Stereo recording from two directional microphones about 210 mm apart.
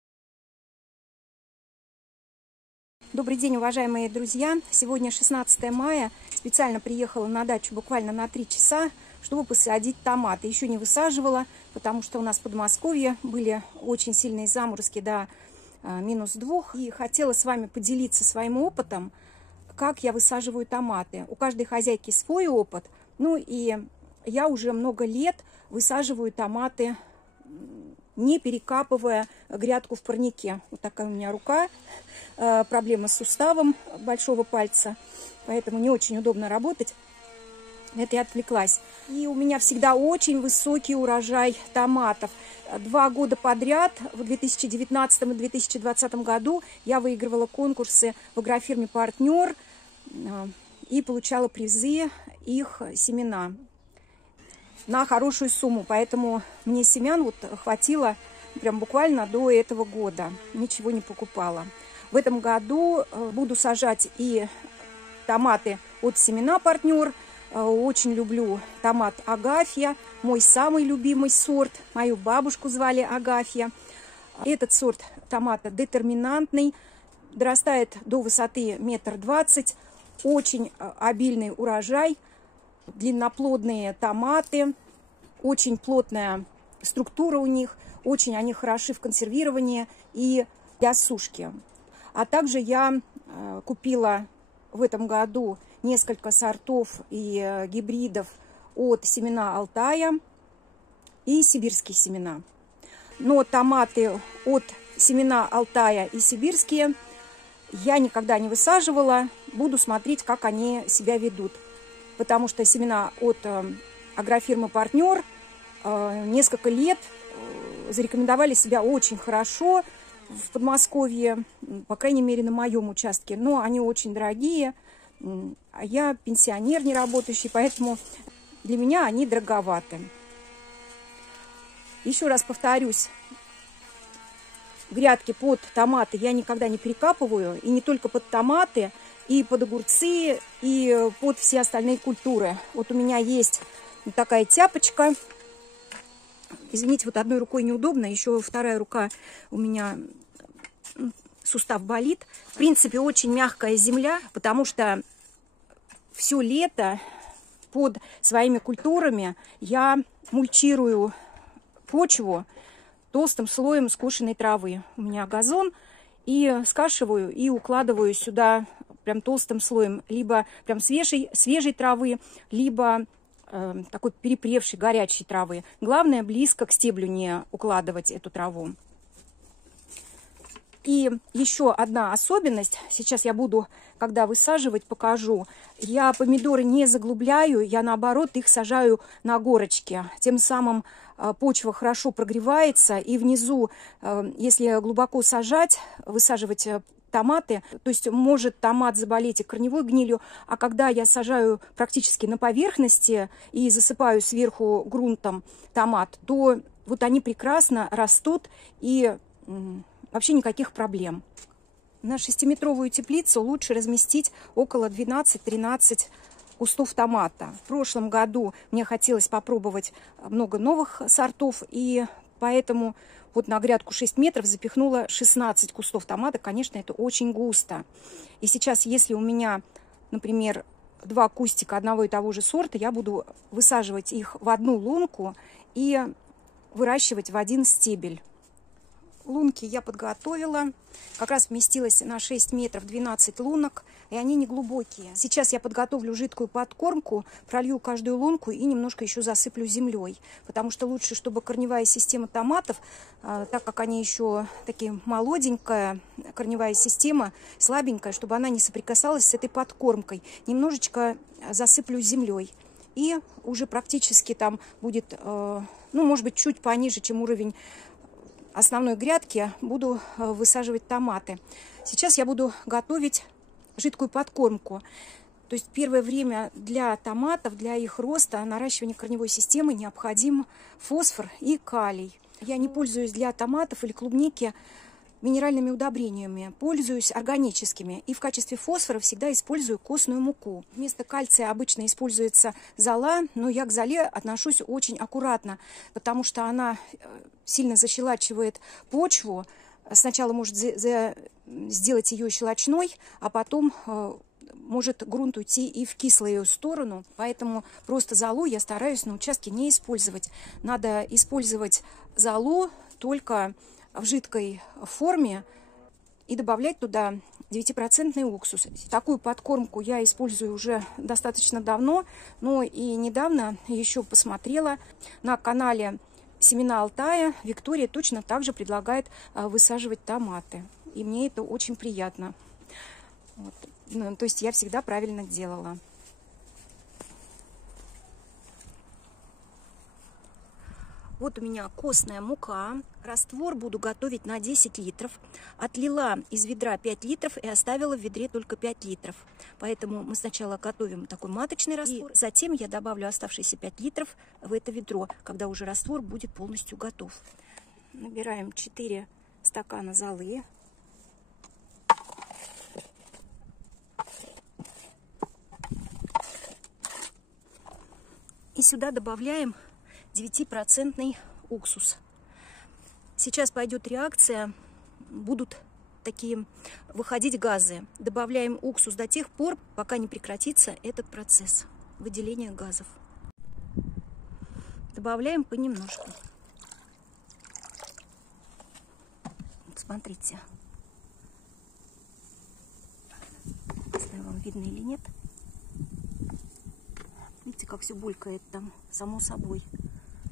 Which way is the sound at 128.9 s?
5° right (ahead or behind).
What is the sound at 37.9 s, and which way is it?
Speech, 10° right (ahead or behind).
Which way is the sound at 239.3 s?
Centre (ahead or behind).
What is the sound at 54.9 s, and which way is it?
A woman's voice, 15° right (ahead or behind).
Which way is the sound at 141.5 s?
5° right (ahead or behind).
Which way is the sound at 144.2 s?
Centre (ahead or behind).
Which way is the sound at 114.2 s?
10° right (ahead or behind).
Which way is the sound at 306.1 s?
Centre (ahead or behind).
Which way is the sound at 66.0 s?
15° right (ahead or behind).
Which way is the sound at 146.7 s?
5° right (ahead or behind).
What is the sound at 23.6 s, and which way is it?
Speech, 10° right (ahead or behind).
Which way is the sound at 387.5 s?
Centre (ahead or behind).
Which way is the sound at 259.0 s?
Centre (ahead or behind).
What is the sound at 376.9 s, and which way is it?
A woman's voice, centre (ahead or behind).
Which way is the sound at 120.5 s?
15° right (ahead or behind).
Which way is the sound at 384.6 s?
Centre (ahead or behind).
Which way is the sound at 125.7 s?
10° right (ahead or behind).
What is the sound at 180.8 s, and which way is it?
Speech, 5° left (ahead or behind).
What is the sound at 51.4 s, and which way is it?
A woman's voice, 5° right (ahead or behind).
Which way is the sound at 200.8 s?
25° right (ahead or behind).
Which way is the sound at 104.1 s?
15° right (ahead or behind).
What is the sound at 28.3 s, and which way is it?
Speech, 10° right (ahead or behind).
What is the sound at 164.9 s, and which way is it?
Speech, 5° left (ahead or behind).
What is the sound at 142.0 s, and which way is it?
Speech, 25° right (ahead or behind).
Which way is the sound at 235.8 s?
Centre (ahead or behind).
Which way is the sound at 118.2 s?
10° right (ahead or behind).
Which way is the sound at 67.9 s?
30° right (ahead or behind).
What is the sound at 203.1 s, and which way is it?
A woman's voice, 25° right (ahead or behind).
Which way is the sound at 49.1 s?
20° right (ahead or behind).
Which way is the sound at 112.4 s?
30° right (ahead or behind).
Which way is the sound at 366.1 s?
15° left (ahead or behind).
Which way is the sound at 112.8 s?
10° right (ahead or behind).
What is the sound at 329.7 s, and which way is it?
Speech, 5° left (ahead or behind).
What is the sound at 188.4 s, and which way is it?
Speech, centre (ahead or behind).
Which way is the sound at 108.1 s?
10° right (ahead or behind).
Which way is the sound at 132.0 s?
10° right (ahead or behind).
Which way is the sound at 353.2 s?
5° right (ahead or behind).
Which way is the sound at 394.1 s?
10° left (ahead or behind).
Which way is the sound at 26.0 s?
30° right (ahead or behind).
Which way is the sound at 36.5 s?
15° right (ahead or behind).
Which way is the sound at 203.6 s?
Centre (ahead or behind).